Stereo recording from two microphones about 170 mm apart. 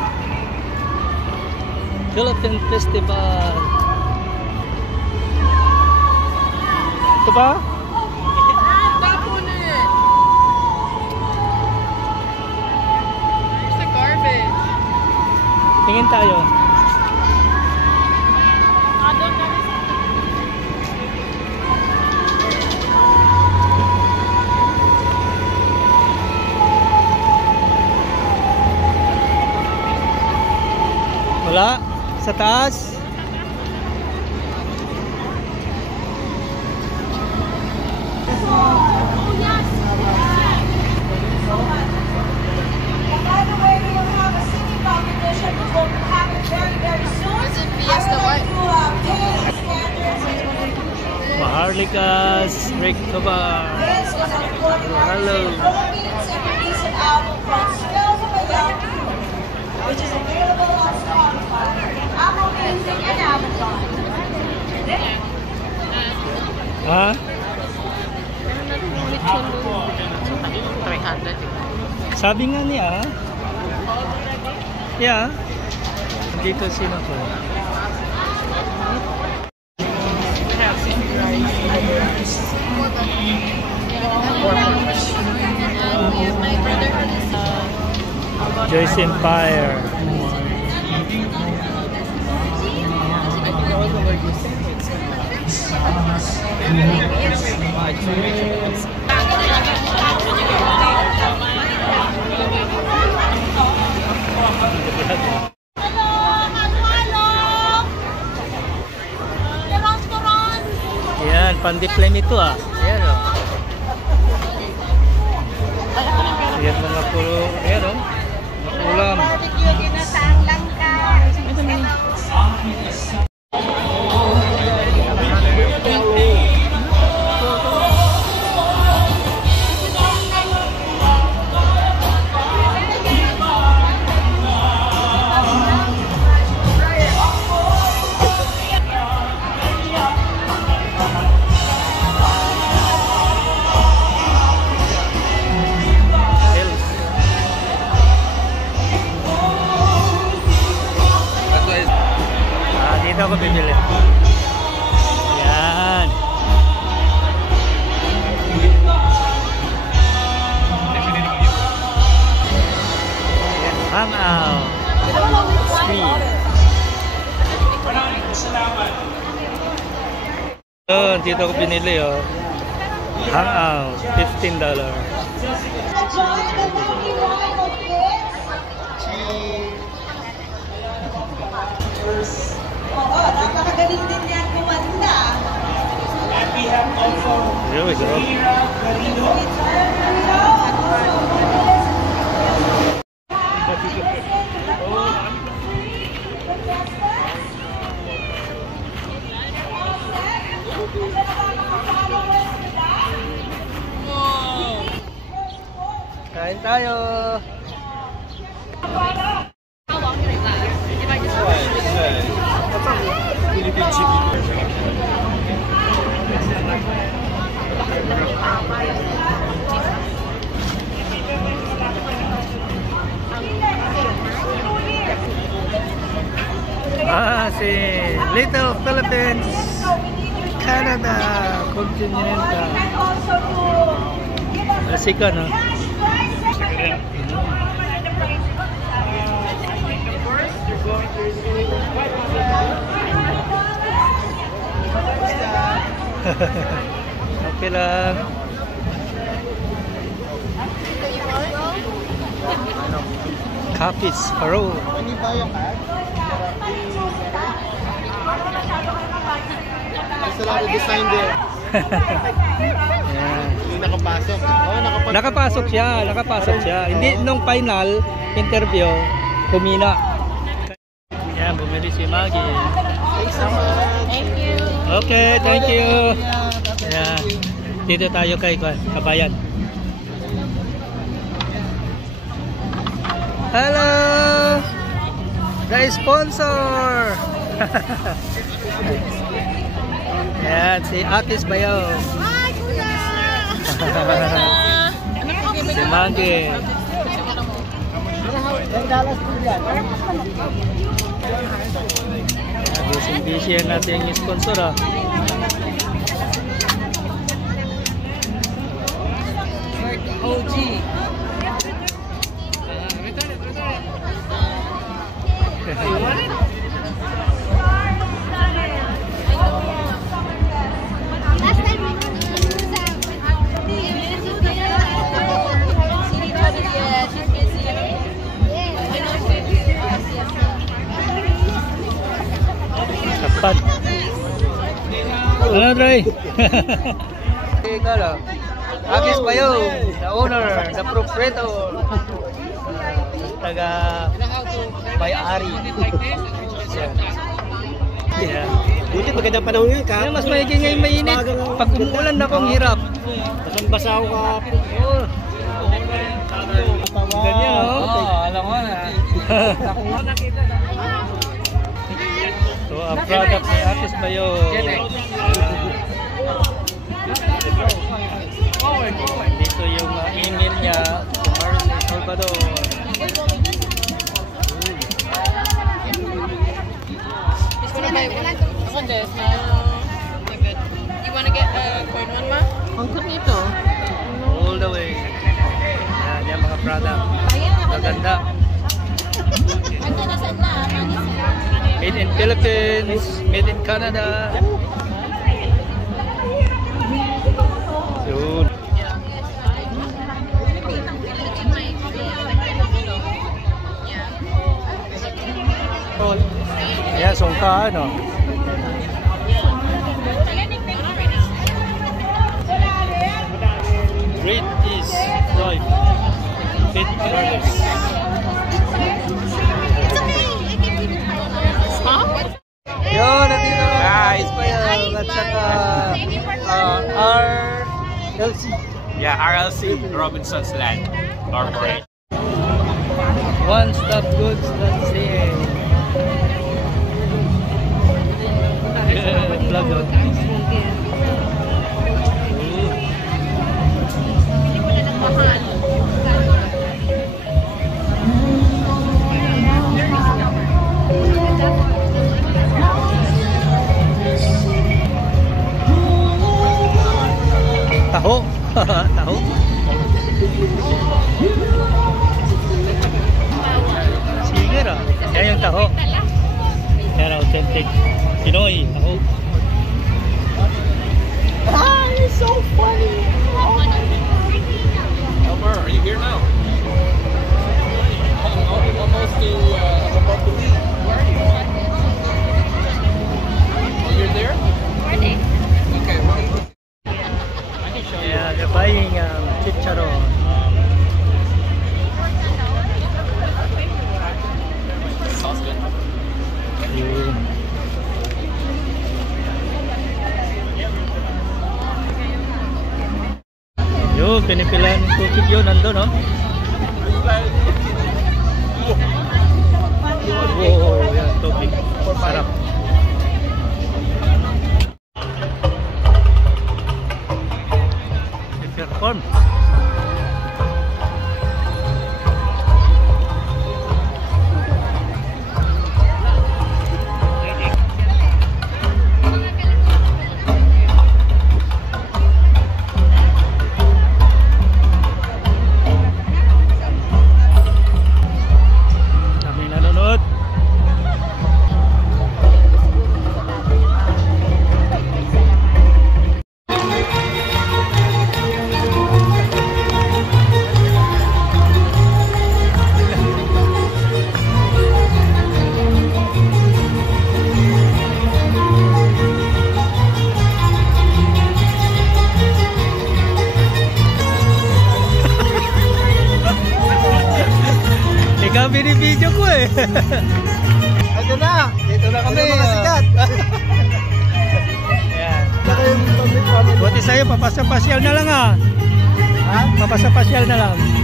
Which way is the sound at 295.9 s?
35° left (ahead or behind).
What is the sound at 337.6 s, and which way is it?
A man's voice, 10° right (ahead or behind).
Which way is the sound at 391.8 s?
5° right (ahead or behind).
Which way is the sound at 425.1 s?
5° right (ahead or behind).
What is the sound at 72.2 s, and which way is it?
Speech, 45° left (ahead or behind).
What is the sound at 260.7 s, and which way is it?
Chatter, centre (ahead or behind).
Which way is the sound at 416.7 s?
40° left (ahead or behind).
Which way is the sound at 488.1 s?
15° left (ahead or behind).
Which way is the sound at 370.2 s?
20° left (ahead or behind).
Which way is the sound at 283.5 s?
15° left (ahead or behind).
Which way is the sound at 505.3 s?
20° left (ahead or behind).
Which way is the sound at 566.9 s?
5° left (ahead or behind).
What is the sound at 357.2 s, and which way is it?
Speech, 10° left (ahead or behind).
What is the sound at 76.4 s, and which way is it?
Speech, 15° left (ahead or behind).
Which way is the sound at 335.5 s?
70° left (ahead or behind).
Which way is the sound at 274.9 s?
45° left (ahead or behind).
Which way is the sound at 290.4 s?
25° left (ahead or behind).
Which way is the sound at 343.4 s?
5° right (ahead or behind).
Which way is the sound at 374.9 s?
45° left (ahead or behind).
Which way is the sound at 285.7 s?
20° left (ahead or behind).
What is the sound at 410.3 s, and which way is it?
Hubbub, 60° left (ahead or behind).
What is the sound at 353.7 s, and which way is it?
Speech, 55° left (ahead or behind).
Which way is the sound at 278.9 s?
45° left (ahead or behind).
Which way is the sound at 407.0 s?
15° left (ahead or behind).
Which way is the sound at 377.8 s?
45° left (ahead or behind).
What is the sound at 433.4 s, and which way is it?
Speech, 5° left (ahead or behind).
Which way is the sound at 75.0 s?
15° left (ahead or behind).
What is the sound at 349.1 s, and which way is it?
Speech, 40° left (ahead or behind).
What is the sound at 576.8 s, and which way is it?
Speech, 20° left (ahead or behind).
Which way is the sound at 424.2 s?
Centre (ahead or behind).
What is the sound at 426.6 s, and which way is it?
Music, 15° right (ahead or behind).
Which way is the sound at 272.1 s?
30° left (ahead or behind).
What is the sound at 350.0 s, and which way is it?
A man's voice, centre (ahead or behind).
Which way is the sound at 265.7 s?
Centre (ahead or behind).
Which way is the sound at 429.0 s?
15° left (ahead or behind).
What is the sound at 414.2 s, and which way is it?
Music, 40° left (ahead or behind).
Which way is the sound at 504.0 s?
20° left (ahead or behind).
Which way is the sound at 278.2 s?
35° left (ahead or behind).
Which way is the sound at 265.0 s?
15° left (ahead or behind).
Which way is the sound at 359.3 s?
15° left (ahead or behind).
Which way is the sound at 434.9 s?
15° left (ahead or behind).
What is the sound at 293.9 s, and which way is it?
Speech, 20° left (ahead or behind).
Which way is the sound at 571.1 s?
10° left (ahead or behind).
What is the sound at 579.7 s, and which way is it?
Speech, 25° left (ahead or behind).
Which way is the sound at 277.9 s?
50° left (ahead or behind).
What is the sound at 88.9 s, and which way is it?
Speech, 10° left (ahead or behind).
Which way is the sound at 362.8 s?
5° left (ahead or behind).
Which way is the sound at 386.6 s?
10° right (ahead or behind).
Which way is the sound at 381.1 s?
80° left.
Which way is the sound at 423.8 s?
20° left (ahead or behind).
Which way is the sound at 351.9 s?
10° left (ahead or behind).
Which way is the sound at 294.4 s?
40° left (ahead or behind).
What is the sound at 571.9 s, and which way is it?
Music, 5° right (ahead or behind).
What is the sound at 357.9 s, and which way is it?
Speech, centre (ahead or behind).